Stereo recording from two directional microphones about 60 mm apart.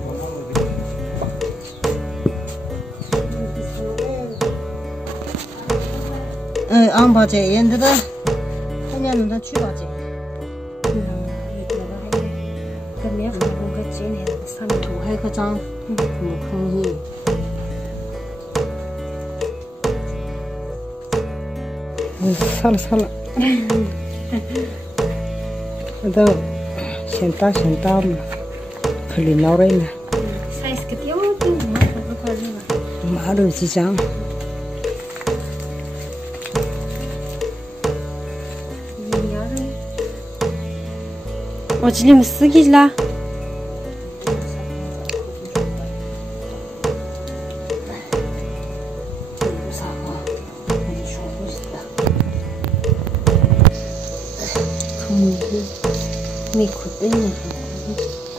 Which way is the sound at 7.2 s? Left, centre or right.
Left.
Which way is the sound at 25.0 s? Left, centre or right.
Centre.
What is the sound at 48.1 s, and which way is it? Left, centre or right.
Music, centre.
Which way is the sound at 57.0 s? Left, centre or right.
Centre.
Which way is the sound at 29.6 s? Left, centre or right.
Centre.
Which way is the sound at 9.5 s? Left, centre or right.
Centre.